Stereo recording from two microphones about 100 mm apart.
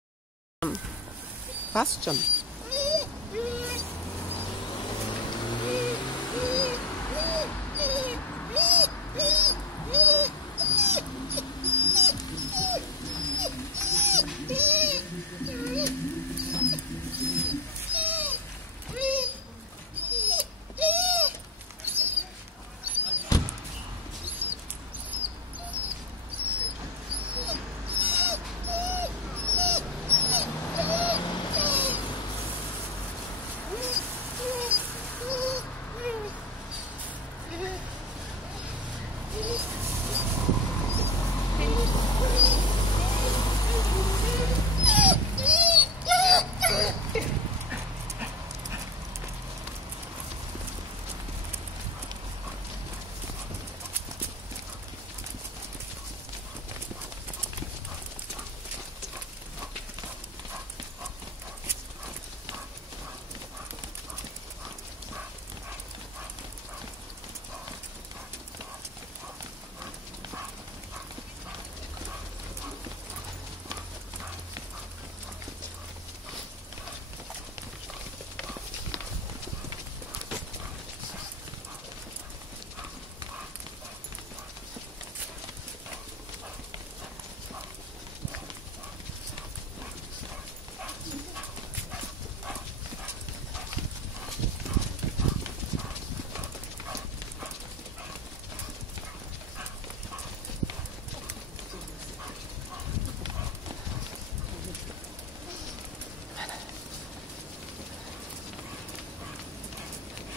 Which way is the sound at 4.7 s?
50° left (ahead or behind).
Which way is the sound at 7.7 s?
15° right (ahead or behind).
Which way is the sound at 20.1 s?
15° right (ahead or behind).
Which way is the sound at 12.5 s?
25° right (ahead or behind).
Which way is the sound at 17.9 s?
15° right (ahead or behind).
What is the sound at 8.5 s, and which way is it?
Owl, 20° right (ahead or behind).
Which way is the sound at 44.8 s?
15° right (ahead or behind).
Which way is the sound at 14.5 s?
20° right (ahead or behind).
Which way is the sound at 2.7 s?
20° right (ahead or behind).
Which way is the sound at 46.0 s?
Centre (ahead or behind).